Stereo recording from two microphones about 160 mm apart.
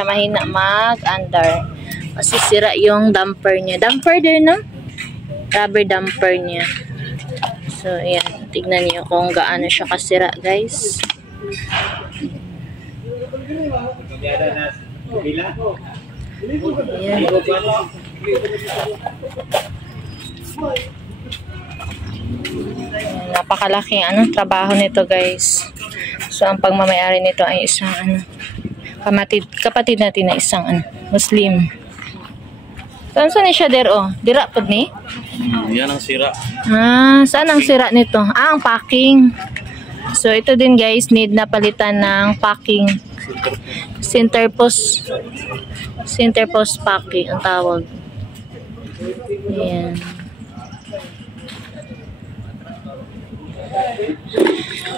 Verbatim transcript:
mahina mag-andar. Masisira yung damper niya. Damper din, no? Rubber damper niya. So, ayan. Tignan niyo kung gaano siya kasira, guys. Ayan. Napakalaking ano, trabaho nito, guys. So, ang pagmamayari nito ay isang ano, kapatid, kapatid natin na isang ano, Muslim. Saan saan ni siya der, oh? Dira po ni? Hmm, yan ang sira. Ah, saan ang sira nito? Ah, ang packing. So, ito din, guys, need na palitan ng packing. Center post. Center post packing, ang tawag. Ayan.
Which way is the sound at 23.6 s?
15° left (ahead or behind).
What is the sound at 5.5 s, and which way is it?
Speech, centre (ahead or behind).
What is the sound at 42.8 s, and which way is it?
Speech, 40° right (ahead or behind).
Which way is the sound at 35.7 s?
90° left.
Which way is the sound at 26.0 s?
25° left (ahead or behind).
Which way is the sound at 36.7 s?
Centre (ahead or behind).